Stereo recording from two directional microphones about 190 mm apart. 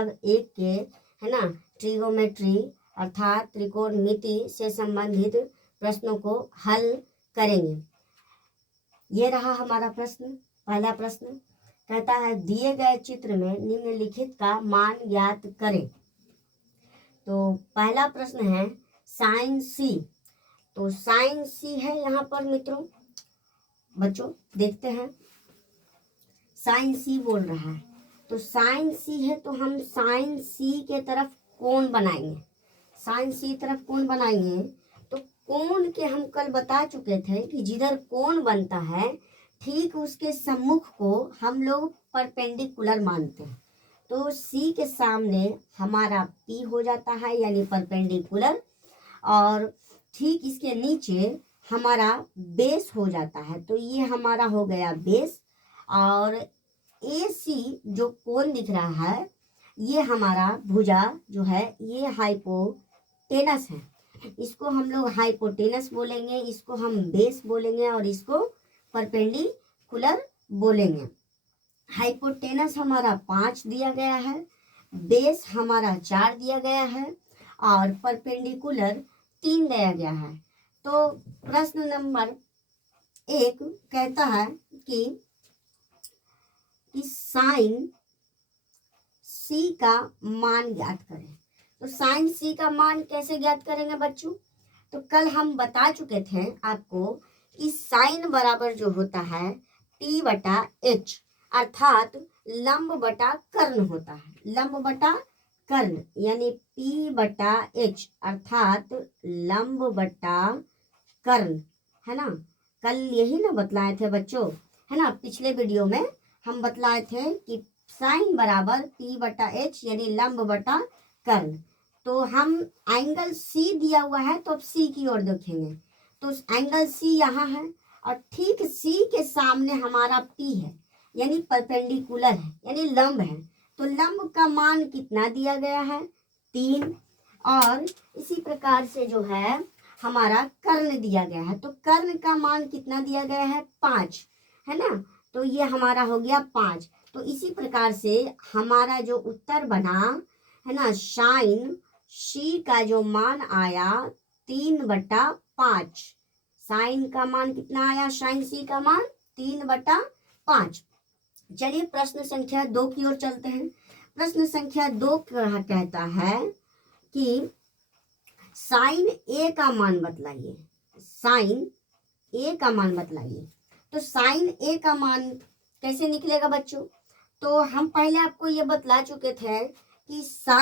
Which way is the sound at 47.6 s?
20° right (ahead or behind).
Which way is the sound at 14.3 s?
20° right (ahead or behind).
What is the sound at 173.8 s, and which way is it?
Speech, 20° right (ahead or behind).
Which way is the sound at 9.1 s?
20° right (ahead or behind).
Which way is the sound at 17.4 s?
15° right (ahead or behind).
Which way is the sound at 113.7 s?
10° right (ahead or behind).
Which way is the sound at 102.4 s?
20° right (ahead or behind).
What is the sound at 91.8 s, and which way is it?
A child's voice, 20° right (ahead or behind).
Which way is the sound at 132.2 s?
20° right (ahead or behind).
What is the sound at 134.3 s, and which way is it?
A woman's voice, 20° right (ahead or behind).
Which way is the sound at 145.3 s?
10° right (ahead or behind).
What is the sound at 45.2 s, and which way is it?
A child's voice, 20° right (ahead or behind).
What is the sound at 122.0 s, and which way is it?
A woman's voice, 10° right (ahead or behind).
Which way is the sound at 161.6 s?
20° right (ahead or behind).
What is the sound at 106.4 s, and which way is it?
A child's voice, 15° right (ahead or behind).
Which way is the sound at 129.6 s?
20° right (ahead or behind).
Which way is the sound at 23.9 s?
20° right (ahead or behind).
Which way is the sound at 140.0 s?
15° right (ahead or behind).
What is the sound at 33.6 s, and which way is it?
Speech, 20° right (ahead or behind).